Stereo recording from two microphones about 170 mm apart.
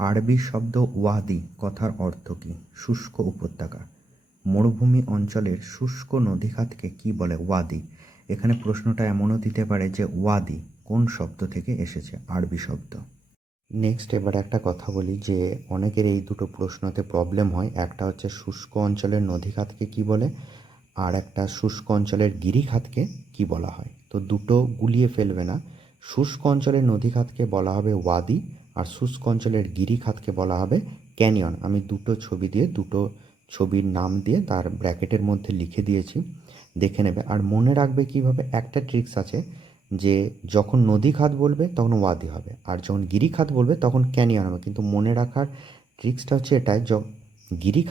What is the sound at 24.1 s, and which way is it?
A man's voice, 30° right (ahead or behind).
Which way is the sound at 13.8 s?
30° right (ahead or behind).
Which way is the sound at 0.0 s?
20° right (ahead or behind).